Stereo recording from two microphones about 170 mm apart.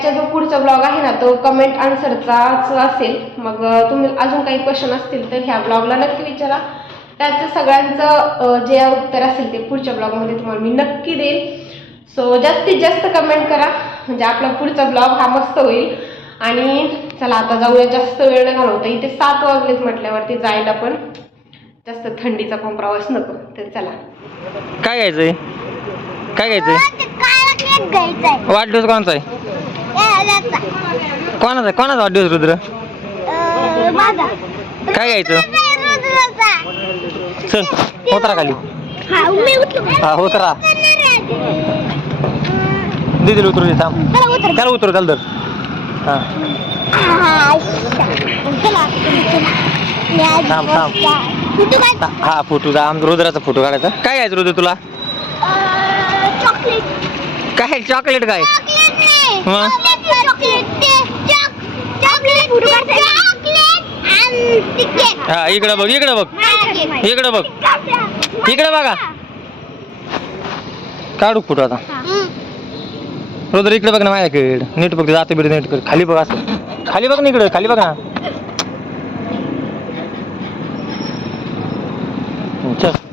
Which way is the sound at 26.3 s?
5° right (ahead or behind).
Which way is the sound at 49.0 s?
60° right (ahead or behind).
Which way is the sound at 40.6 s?
55° right (ahead or behind).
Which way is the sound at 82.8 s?
10° right (ahead or behind).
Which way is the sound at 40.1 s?
5° left (ahead or behind).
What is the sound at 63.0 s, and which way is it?
Children playing, 20° right (ahead or behind).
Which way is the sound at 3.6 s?
5° right (ahead or behind).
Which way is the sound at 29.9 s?
10° right (ahead or behind).